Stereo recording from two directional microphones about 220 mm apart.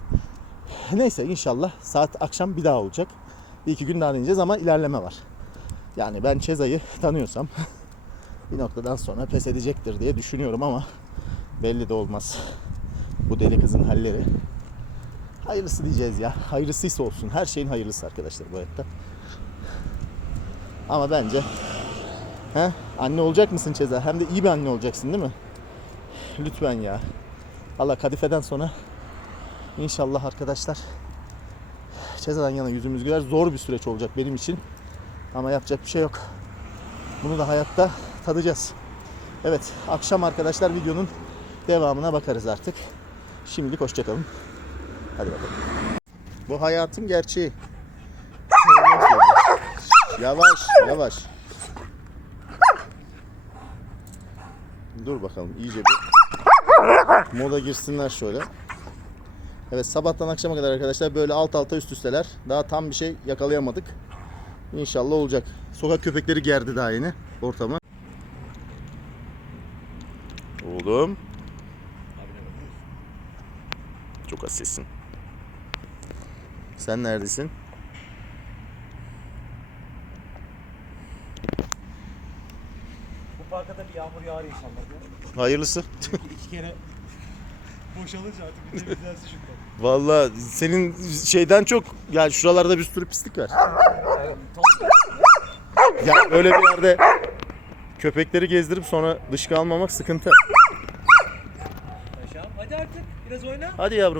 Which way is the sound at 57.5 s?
20° left (ahead or behind).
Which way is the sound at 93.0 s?
15° left (ahead or behind).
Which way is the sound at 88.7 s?
5° right (ahead or behind).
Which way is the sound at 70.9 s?
Centre (ahead or behind).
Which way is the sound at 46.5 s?
15° left (ahead or behind).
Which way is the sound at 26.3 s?
25° left (ahead or behind).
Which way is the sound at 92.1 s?
Centre (ahead or behind).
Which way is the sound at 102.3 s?
45° right (ahead or behind).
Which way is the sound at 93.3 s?
25° left (ahead or behind).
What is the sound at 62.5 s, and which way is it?
Speech, 20° left (ahead or behind).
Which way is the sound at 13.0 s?
20° left (ahead or behind).